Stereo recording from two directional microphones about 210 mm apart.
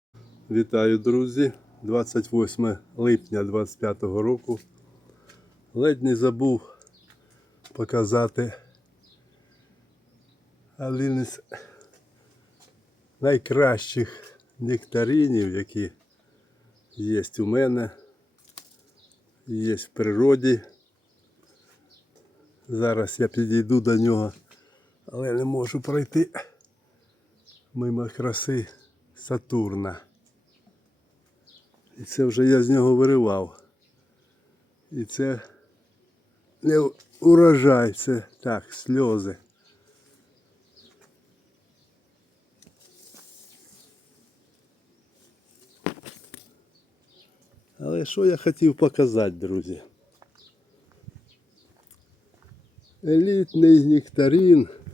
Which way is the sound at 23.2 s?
10° left (ahead or behind).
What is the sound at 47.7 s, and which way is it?
Speech, 25° left (ahead or behind).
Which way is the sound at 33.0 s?
20° left (ahead or behind).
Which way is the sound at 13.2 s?
25° left (ahead or behind).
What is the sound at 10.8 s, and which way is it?
Speech, 20° left (ahead or behind).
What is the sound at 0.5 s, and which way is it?
Speech, centre (ahead or behind).